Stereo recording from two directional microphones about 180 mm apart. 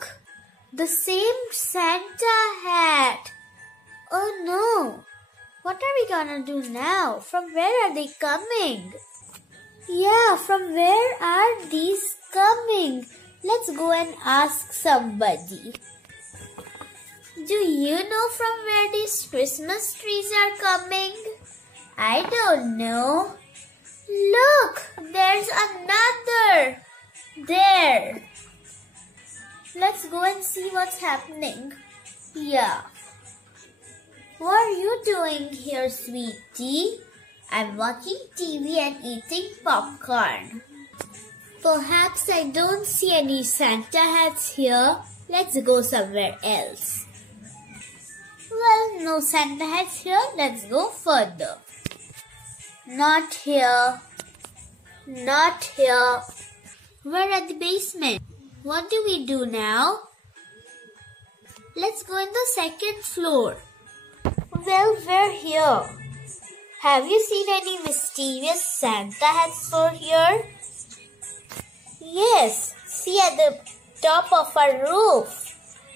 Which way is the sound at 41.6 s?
45° right (ahead or behind).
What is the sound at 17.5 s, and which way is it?
Speech, 5° left (ahead or behind).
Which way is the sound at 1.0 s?
10° left (ahead or behind).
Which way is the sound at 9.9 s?
15° left (ahead or behind).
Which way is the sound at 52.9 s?
5° left (ahead or behind).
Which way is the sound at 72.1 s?
5° right (ahead or behind).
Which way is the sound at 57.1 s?
5° right (ahead or behind).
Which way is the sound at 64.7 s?
10° left (ahead or behind).